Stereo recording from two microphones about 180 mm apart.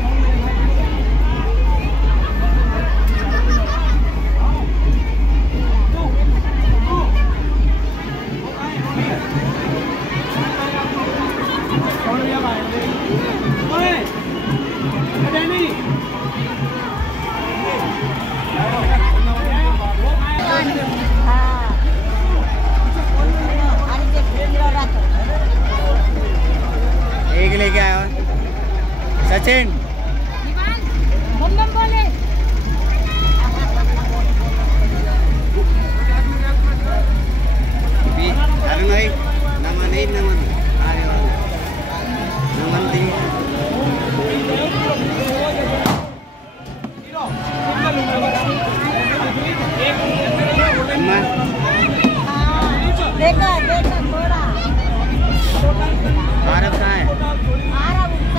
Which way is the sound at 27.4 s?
85° right.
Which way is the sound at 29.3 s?
85° right.